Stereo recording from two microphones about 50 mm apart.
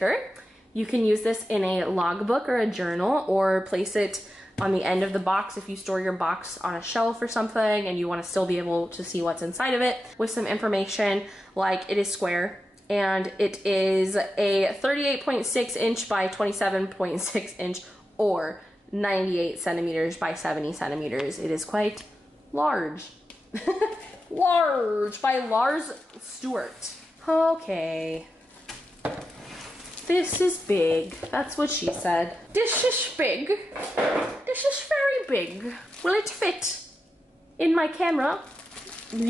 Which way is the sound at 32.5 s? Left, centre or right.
Right.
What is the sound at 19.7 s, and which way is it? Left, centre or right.
A woman's voice, centre.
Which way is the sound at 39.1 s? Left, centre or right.
Centre.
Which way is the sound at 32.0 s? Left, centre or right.
Left.